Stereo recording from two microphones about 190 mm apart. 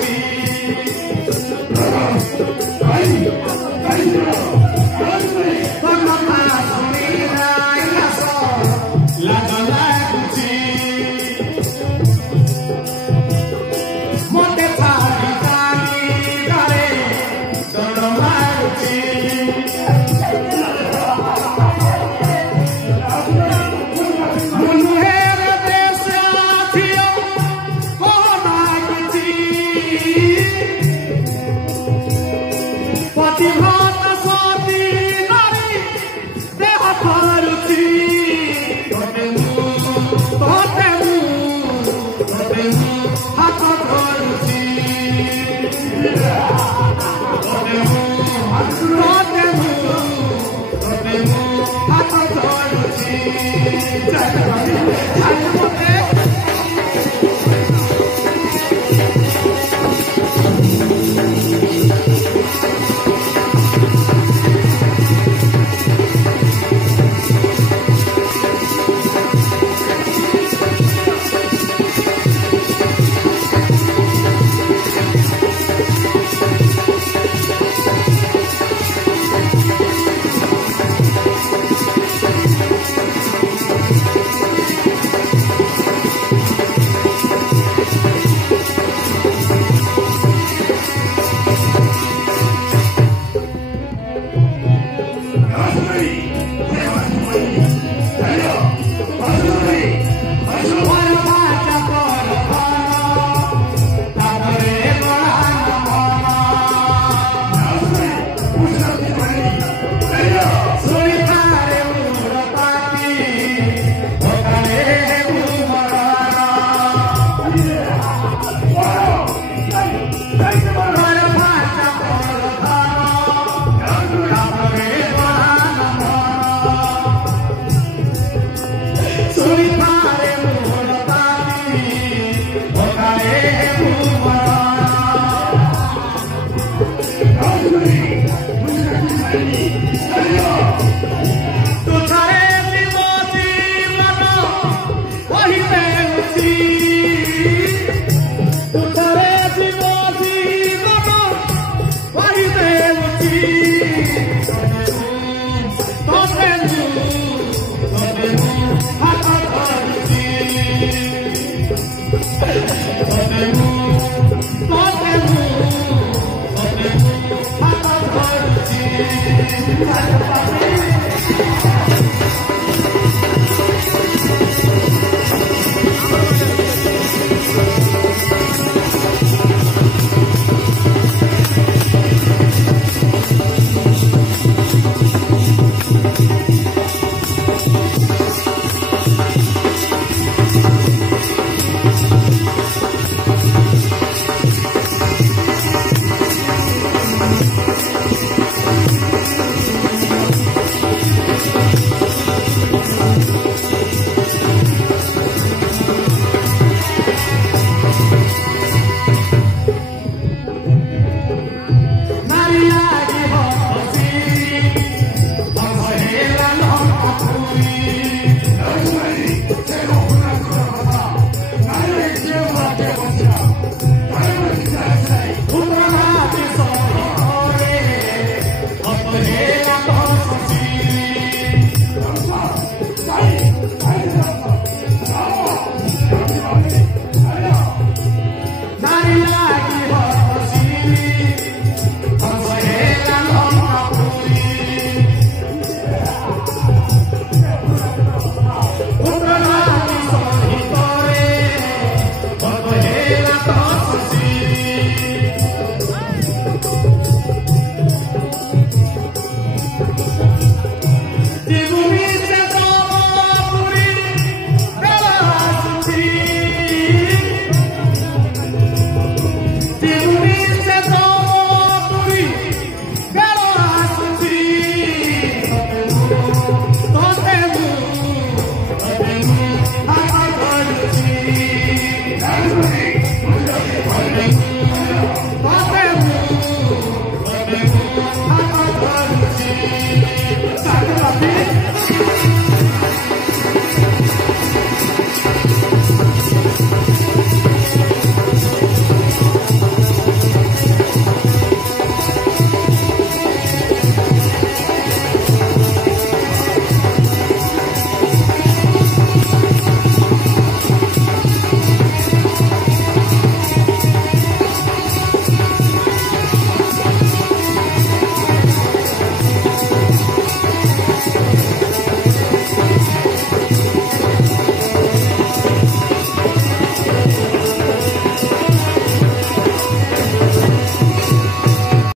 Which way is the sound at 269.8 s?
55° left (ahead or behind).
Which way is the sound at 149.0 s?
35° left (ahead or behind).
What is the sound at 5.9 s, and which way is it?
Music, 45° left (ahead or behind).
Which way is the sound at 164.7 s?
45° left (ahead or behind).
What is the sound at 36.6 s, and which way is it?
Music, 45° left (ahead or behind).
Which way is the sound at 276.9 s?
45° left (ahead or behind).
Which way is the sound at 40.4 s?
45° left (ahead or behind).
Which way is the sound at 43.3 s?
55° left (ahead or behind).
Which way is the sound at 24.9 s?
50° left (ahead or behind).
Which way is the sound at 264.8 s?
60° left (ahead or behind).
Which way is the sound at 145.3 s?
50° left (ahead or behind).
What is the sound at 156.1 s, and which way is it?
Music, 45° left (ahead or behind).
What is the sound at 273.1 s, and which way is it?
Music, 50° left (ahead or behind).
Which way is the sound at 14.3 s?
40° left (ahead or behind).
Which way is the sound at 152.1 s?
45° left (ahead or behind).